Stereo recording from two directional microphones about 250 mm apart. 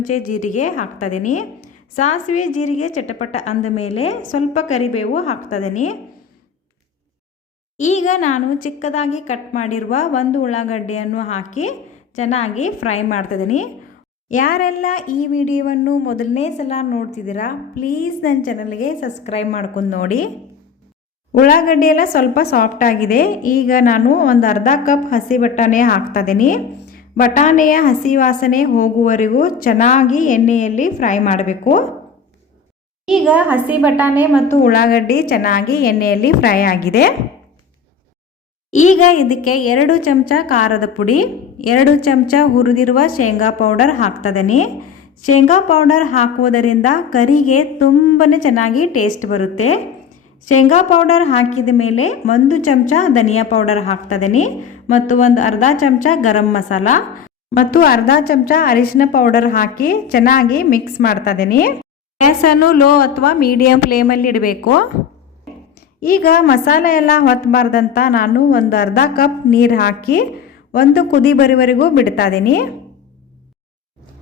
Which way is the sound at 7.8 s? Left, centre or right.
Left.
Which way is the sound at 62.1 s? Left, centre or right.
Left.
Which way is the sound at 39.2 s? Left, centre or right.
Left.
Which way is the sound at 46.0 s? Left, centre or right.
Left.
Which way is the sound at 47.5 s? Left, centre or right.
Left.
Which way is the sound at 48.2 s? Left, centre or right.
Left.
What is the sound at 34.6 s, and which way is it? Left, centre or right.
A woman's voice, left.